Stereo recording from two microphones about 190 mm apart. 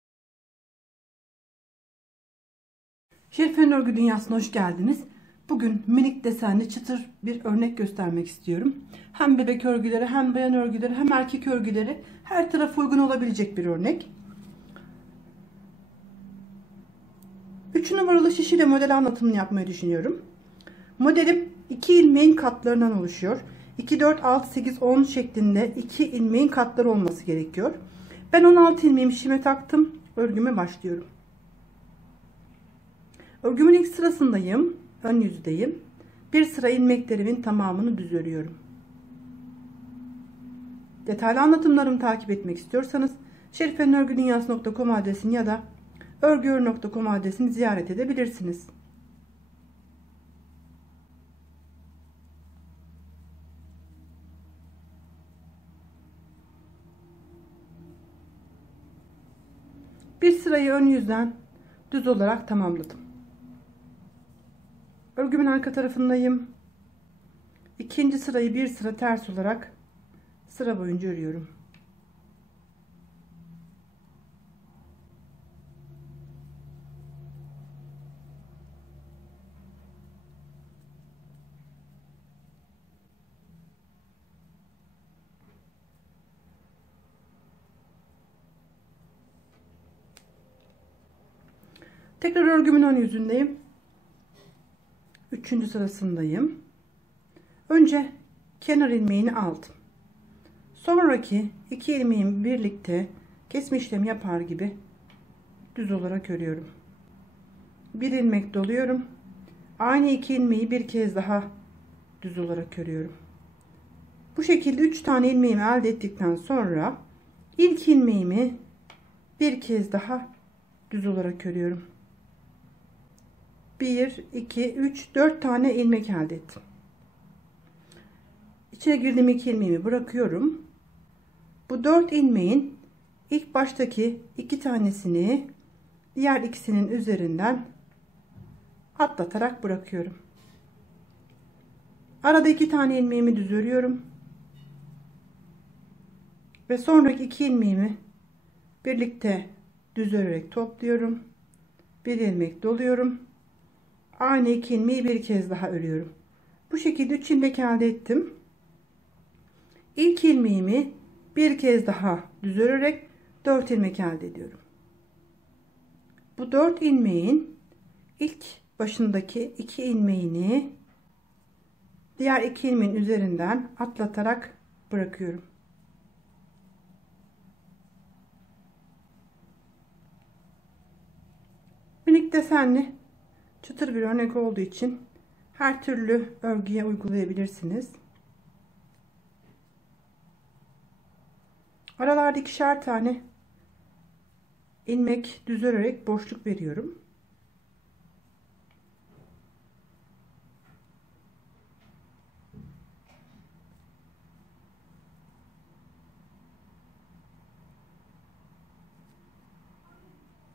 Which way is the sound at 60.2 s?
15° right (ahead or behind).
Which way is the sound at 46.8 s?
15° right (ahead or behind).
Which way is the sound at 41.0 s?
15° right (ahead or behind).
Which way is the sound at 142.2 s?
15° right (ahead or behind).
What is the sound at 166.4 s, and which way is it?
A woman's voice, 15° right (ahead or behind).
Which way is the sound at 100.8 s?
15° right (ahead or behind).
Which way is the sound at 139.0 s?
15° right (ahead or behind).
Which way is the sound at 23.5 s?
15° right (ahead or behind).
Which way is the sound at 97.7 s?
15° right (ahead or behind).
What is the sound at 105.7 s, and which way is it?
A woman's voice, 15° right (ahead or behind).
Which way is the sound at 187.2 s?
15° right (ahead or behind).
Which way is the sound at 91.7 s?
15° right (ahead or behind).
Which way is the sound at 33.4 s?
15° right (ahead or behind).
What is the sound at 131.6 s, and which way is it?
A woman's voice, 15° right (ahead or behind).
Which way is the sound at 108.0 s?
15° right (ahead or behind).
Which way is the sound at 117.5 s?
15° right (ahead or behind).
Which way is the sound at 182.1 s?
10° right (ahead or behind).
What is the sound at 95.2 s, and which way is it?
A woman's voice, 15° right (ahead or behind).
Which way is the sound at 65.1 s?
15° right (ahead or behind).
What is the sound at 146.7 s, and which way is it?
A woman's voice, 15° right (ahead or behind).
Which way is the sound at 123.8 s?
15° right (ahead or behind).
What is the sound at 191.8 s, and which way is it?
Speech, 10° right (ahead or behind).